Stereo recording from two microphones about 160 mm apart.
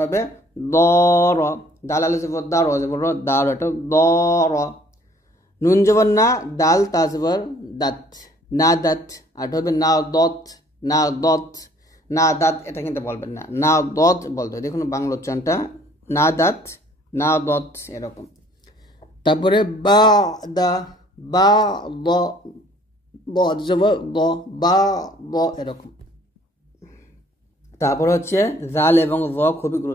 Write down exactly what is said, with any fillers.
হবে দর, দাল আলিফ জবর দা, র জবর দা, এটা দর। নুন জবর না, দাল তা জবর দাত, না দাত, আর এটা হবে না দত, না দত, না দাত, এটা কিন্তু বলবেন না, না দত বলতে হয়। দেখুন বাংলা উচ্চারণটা না দাত, না দত এরকম। তারপরে বা দা, বা দ, ব জবর দ, বা ব এরকম। তারপর হচ্ছে জাল এবং জ খুবই গুরুত্ব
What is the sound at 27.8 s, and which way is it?
A man's voice, 20° left (ahead or behind).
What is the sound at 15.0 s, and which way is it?
Speech, 20° left (ahead or behind).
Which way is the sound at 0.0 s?
15° left (ahead or behind).